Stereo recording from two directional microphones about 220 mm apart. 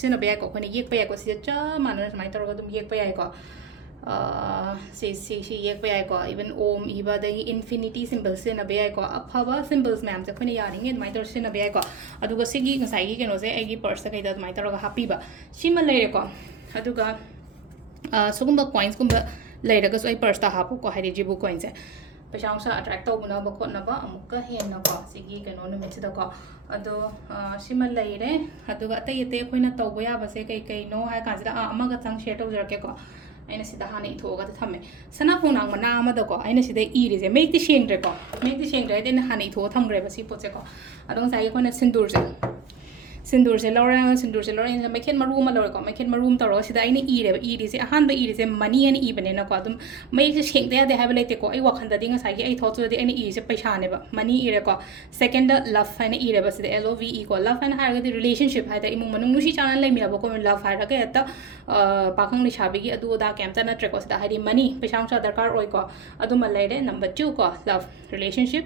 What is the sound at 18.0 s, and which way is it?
A woman's voice, 40° right (ahead or behind).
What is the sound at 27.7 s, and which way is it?
A woman's voice, 40° right (ahead or behind).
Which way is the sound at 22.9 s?
55° right (ahead or behind).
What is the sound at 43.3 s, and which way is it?
Speech, 40° right (ahead or behind).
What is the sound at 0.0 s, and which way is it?
A woman's voice, 55° right (ahead or behind).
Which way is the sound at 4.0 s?
55° right (ahead or behind).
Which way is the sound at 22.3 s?
55° right (ahead or behind).